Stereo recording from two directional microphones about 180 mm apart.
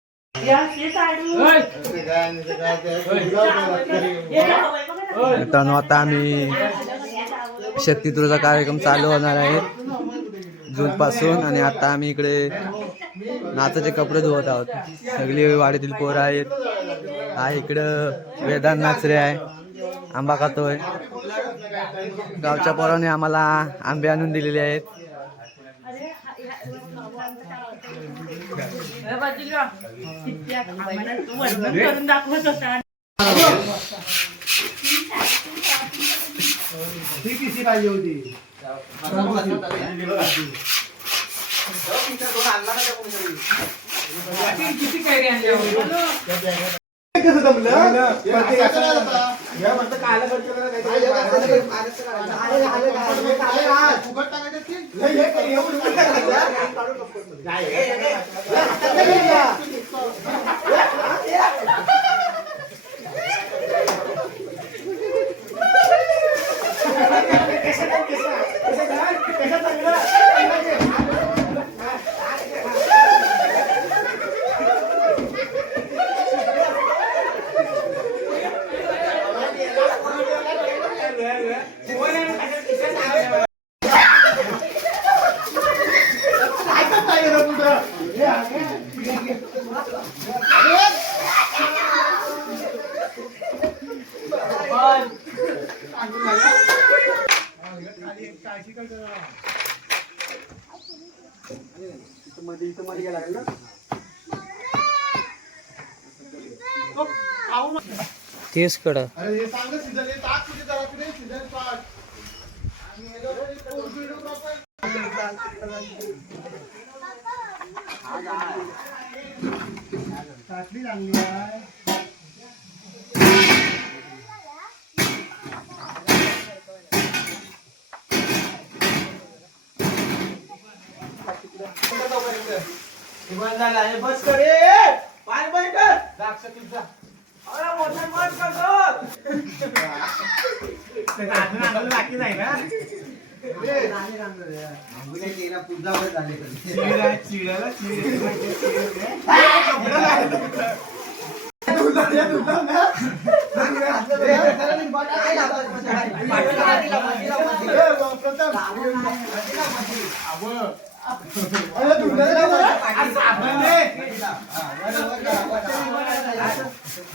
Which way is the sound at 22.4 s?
5° left (ahead or behind).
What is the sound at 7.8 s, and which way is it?
A man's voice, 20° left (ahead or behind).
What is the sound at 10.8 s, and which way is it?
A man's voice, 20° left (ahead or behind).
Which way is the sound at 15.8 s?
15° left (ahead or behind).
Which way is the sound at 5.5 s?
20° left (ahead or behind).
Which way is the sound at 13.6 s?
30° left (ahead or behind).